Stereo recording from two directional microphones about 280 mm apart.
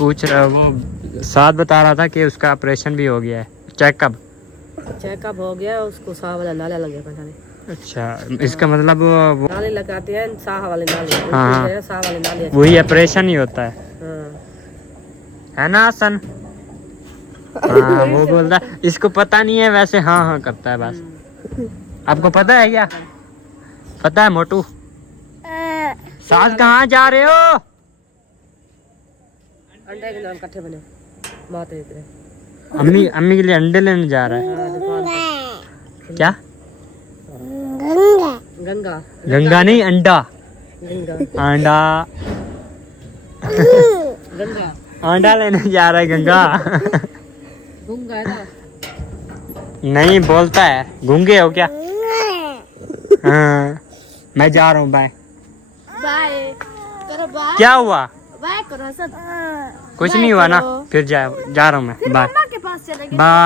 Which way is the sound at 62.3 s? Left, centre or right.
Centre.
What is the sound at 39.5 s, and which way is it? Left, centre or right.
A man's voice, centre.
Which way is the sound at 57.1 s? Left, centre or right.
Centre.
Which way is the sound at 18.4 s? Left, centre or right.
Centre.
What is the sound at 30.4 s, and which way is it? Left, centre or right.
Speech, right.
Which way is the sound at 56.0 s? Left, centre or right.
Centre.